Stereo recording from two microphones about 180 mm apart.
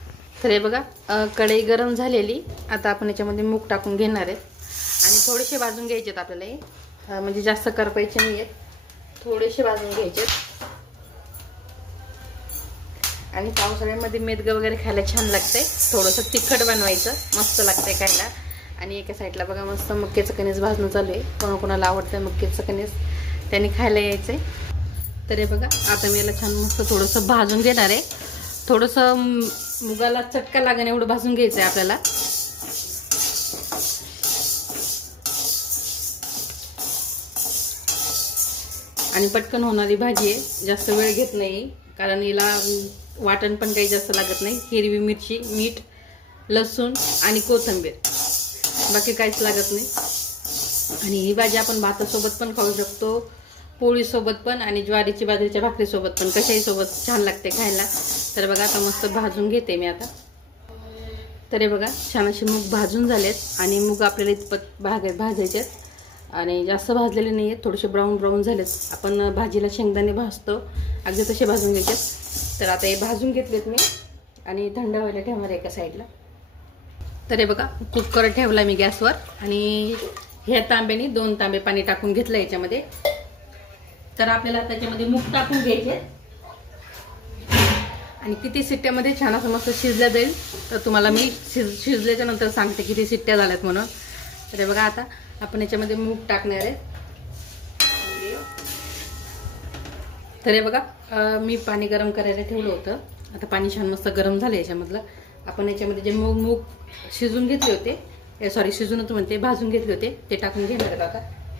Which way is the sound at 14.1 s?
5° left (ahead or behind).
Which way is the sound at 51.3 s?
40° left (ahead or behind).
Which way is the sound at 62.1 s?
50° left (ahead or behind).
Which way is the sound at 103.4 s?
60° left (ahead or behind).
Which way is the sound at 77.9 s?
65° left (ahead or behind).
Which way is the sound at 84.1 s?
60° left (ahead or behind).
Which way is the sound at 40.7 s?
45° left (ahead or behind).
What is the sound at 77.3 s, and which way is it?
A woman's voice, 50° left (ahead or behind).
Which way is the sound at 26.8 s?
65° left (ahead or behind).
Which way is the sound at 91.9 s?
75° left (ahead or behind).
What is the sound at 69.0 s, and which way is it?
A woman's voice, 35° left (ahead or behind).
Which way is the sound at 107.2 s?
65° left (ahead or behind).